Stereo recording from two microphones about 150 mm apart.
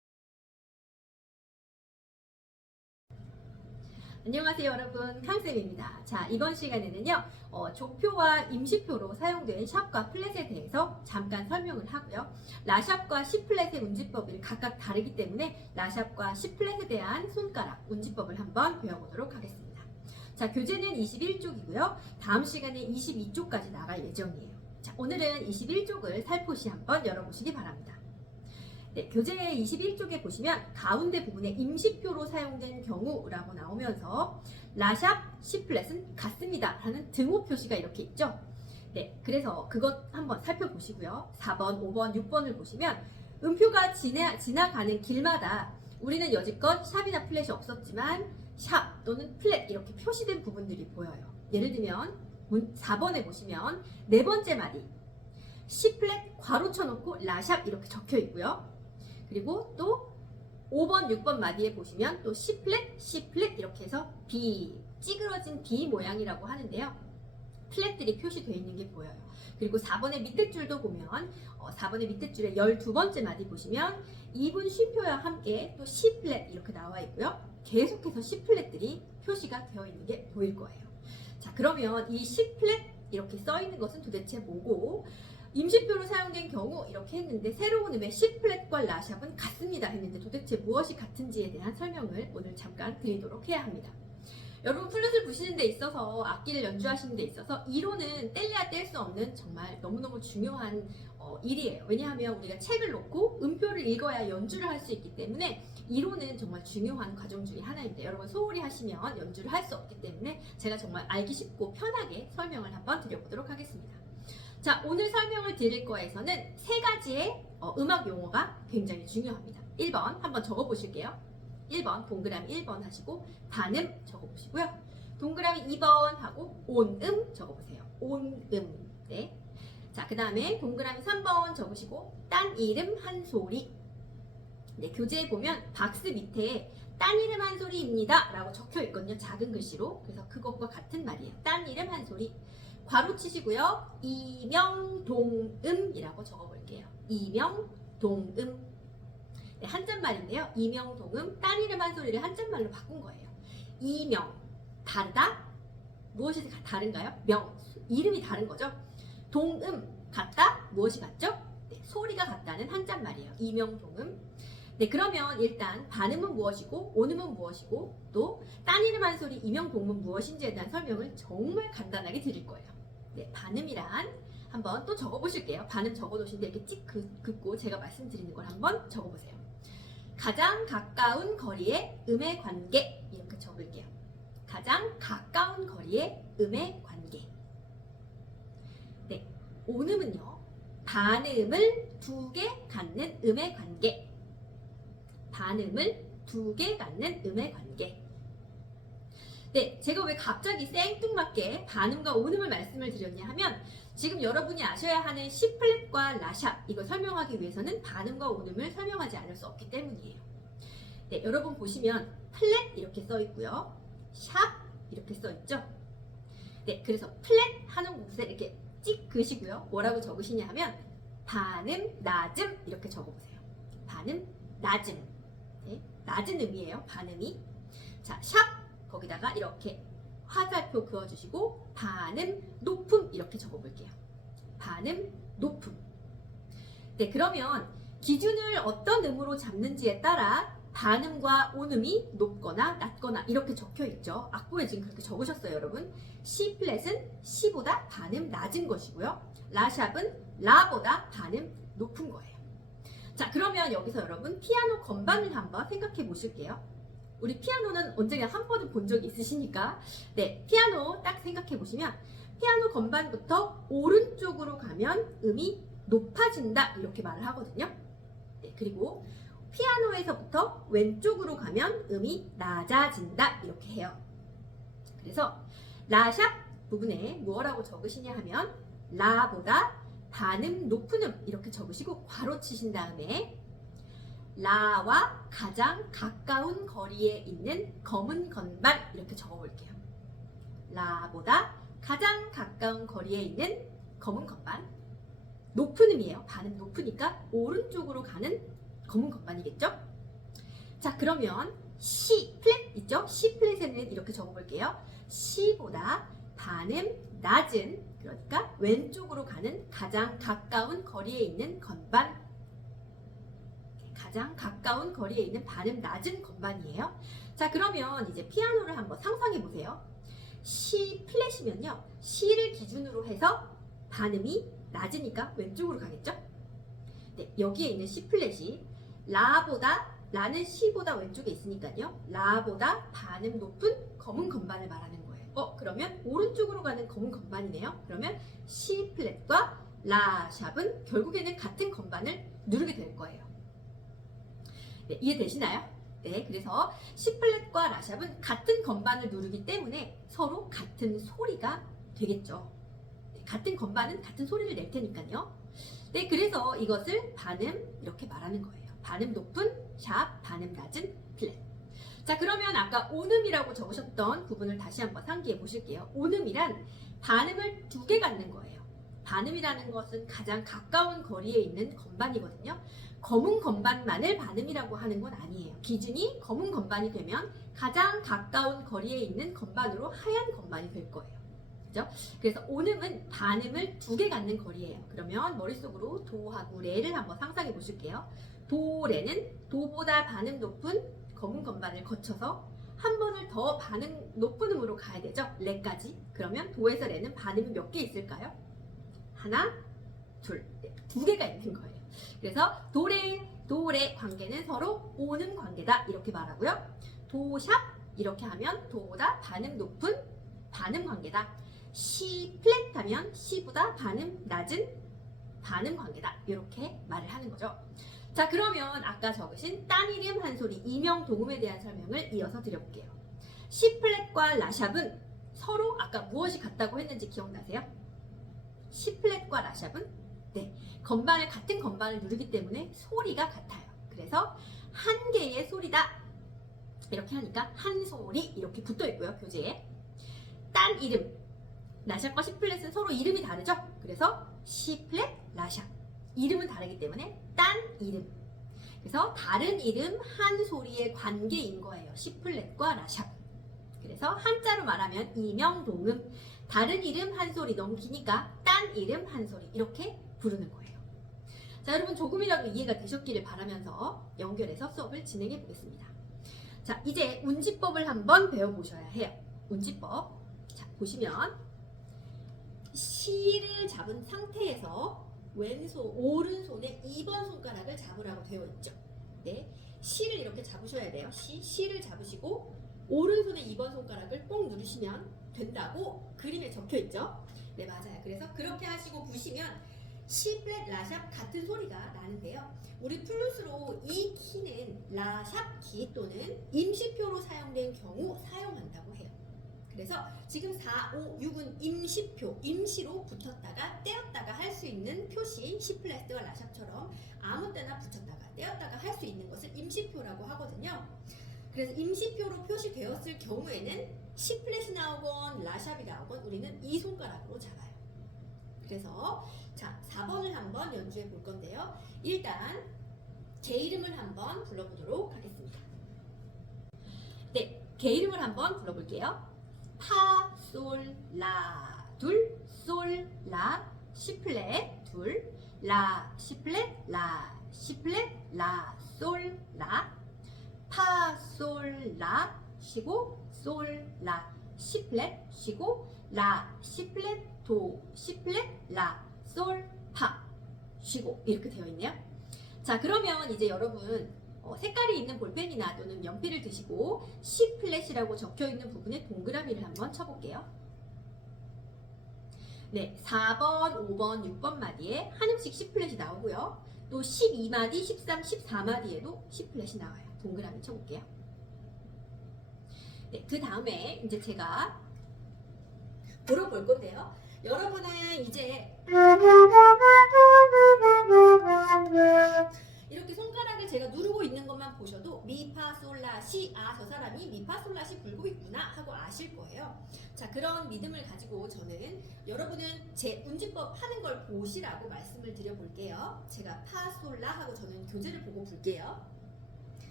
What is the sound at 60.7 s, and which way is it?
A woman's voice, 25° right (ahead or behind).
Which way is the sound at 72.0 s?
25° right (ahead or behind).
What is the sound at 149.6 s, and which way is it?
A woman's voice, 25° right (ahead or behind).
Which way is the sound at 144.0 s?
25° right (ahead or behind).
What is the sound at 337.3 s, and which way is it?
A woman's voice, 25° right (ahead or behind).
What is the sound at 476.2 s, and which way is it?
A woman's voice, 50° right (ahead or behind).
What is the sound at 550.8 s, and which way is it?
A woman's voice, 30° right (ahead or behind).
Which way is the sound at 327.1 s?
25° right (ahead or behind).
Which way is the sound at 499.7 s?
55° right (ahead or behind).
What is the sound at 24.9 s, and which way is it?
A woman's voice, 25° right (ahead or behind).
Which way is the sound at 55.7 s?
20° right (ahead or behind).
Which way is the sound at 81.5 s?
25° right (ahead or behind).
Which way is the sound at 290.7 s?
25° right (ahead or behind).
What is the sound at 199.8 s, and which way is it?
A woman's voice, 25° right (ahead or behind).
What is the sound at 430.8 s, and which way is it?
A woman's voice, 25° right (ahead or behind).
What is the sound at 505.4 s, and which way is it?
A woman's voice, 55° right (ahead or behind).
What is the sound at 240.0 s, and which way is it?
A woman's voice, 25° right (ahead or behind).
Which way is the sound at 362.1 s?
25° right (ahead or behind).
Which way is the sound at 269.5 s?
25° right (ahead or behind).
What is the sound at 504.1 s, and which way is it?
Music, 50° right (ahead or behind).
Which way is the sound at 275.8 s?
25° right (ahead or behind).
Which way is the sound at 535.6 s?
25° right (ahead or behind).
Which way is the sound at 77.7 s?
25° right (ahead or behind).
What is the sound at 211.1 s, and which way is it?
A woman's voice, 25° right (ahead or behind).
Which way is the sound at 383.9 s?
25° right (ahead or behind).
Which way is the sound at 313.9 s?
25° right (ahead or behind).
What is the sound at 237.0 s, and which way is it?
A woman's voice, 25° right (ahead or behind).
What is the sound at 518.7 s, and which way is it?
A woman's voice, 55° right (ahead or behind).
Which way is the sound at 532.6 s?
25° right (ahead or behind).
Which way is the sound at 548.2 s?
25° right (ahead or behind).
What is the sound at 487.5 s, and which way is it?
A woman's voice, 60° right (ahead or behind).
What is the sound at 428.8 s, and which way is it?
A woman's voice, 25° right (ahead or behind).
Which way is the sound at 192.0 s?
25° right (ahead or behind).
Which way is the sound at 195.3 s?
25° right (ahead or behind).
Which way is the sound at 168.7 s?
25° right (ahead or behind).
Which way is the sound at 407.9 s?
25° right (ahead or behind).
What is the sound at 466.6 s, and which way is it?
A woman's voice, 25° right (ahead or behind).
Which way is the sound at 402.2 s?
25° right (ahead or behind).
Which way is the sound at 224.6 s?
25° right (ahead or behind).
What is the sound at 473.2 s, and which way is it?
A woman's voice, 45° right (ahead or behind).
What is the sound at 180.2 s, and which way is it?
A woman's voice, 25° right (ahead or behind).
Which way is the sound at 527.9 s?
35° right (ahead or behind).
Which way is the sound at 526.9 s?
40° right (ahead or behind).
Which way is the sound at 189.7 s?
25° right (ahead or behind).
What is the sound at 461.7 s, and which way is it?
A woman's voice, 25° right (ahead or behind).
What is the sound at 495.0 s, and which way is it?
A woman's voice, 55° right (ahead or behind).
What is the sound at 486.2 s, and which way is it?
A woman's voice, 45° right (ahead or behind).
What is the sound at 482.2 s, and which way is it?
A woman's voice, 45° right (ahead or behind).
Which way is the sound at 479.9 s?
50° right (ahead or behind).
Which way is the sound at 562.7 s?
25° right (ahead or behind).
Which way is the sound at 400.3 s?
20° right (ahead or behind).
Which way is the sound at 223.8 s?
25° right (ahead or behind).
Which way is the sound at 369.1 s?
25° right (ahead or behind).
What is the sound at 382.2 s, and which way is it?
A woman's voice, 25° right (ahead or behind).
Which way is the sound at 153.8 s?
30° right (ahead or behind).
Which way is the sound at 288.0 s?
25° right (ahead or behind).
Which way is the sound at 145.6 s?
25° right (ahead or behind).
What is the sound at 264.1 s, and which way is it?
A woman's voice, 25° right (ahead or behind).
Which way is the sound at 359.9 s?
25° right (ahead or behind).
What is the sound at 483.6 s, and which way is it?
A woman's voice, 45° right (ahead or behind).